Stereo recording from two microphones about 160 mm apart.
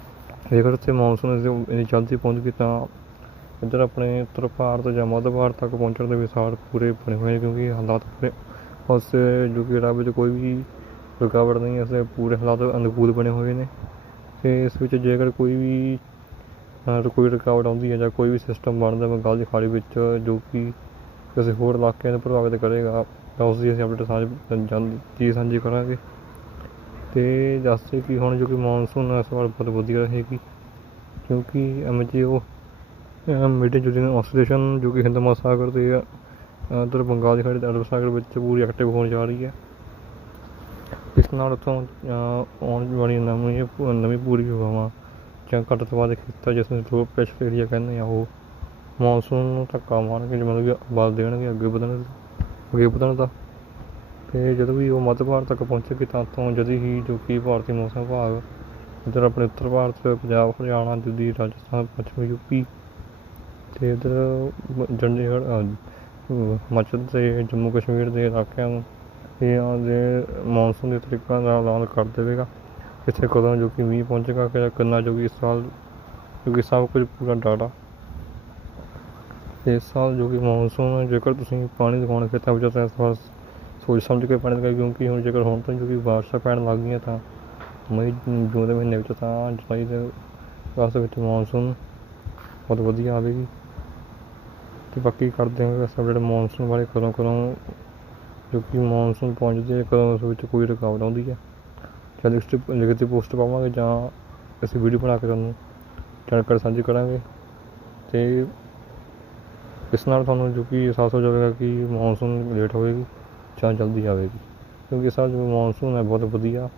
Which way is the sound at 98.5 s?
35° right (ahead or behind).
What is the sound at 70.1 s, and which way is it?
Speech, 40° right (ahead or behind).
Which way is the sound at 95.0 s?
30° right (ahead or behind).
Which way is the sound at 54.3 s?
40° right (ahead or behind).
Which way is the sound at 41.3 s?
30° right (ahead or behind).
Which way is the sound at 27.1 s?
45° right (ahead or behind).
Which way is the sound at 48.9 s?
35° right (ahead or behind).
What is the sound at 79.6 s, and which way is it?
Speech, 45° right (ahead or behind).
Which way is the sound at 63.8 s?
45° right (ahead or behind).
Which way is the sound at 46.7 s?
40° right (ahead or behind).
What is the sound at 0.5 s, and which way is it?
Speech, 50° right (ahead or behind).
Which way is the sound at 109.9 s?
40° right (ahead or behind).